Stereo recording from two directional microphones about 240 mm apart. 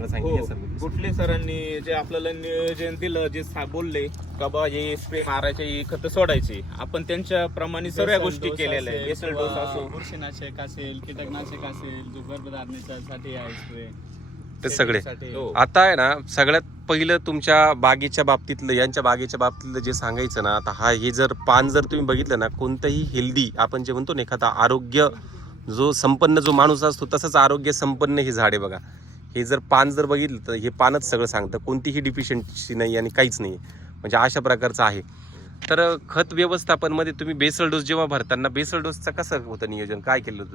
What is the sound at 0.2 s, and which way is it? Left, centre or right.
Speech, centre.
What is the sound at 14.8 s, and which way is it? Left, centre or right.
Speech, centre.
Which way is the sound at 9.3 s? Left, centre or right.
Centre.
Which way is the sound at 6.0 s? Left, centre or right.
Centre.